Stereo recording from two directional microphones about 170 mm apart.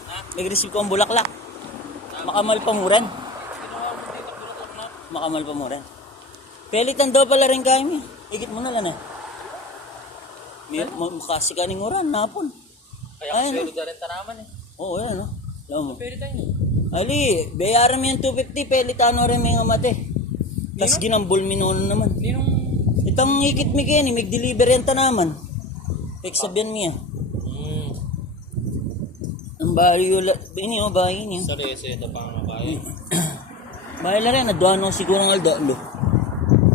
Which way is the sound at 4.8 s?
35° left (ahead or behind).